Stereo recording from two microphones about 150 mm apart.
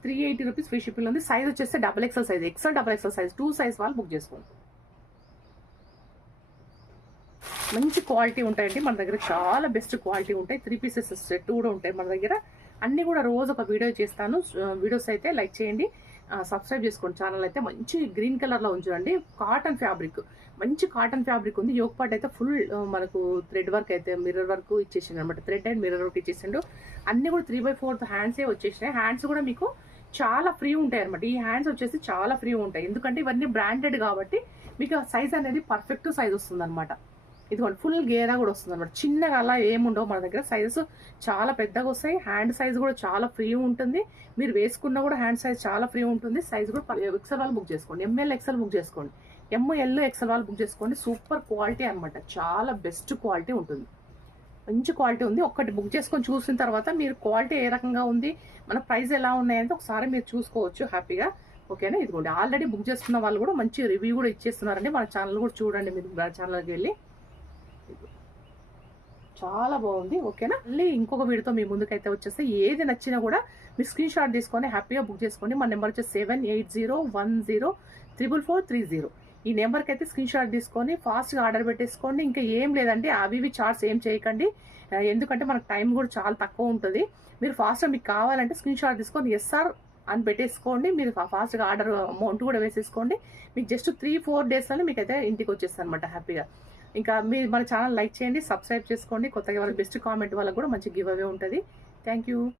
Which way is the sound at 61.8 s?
20° right (ahead or behind).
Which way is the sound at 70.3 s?
15° right (ahead or behind).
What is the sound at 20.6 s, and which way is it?
A woman's voice, 20° right (ahead or behind).